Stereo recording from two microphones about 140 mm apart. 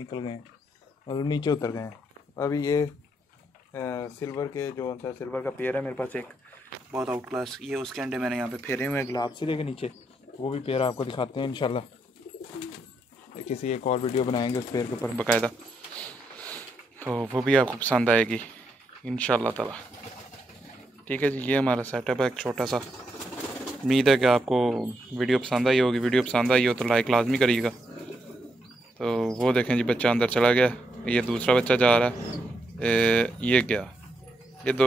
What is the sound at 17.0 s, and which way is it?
Speech, 15° right (ahead or behind).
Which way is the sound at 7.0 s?
5° right (ahead or behind).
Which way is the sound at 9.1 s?
30° left (ahead or behind).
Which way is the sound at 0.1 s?
35° left (ahead or behind).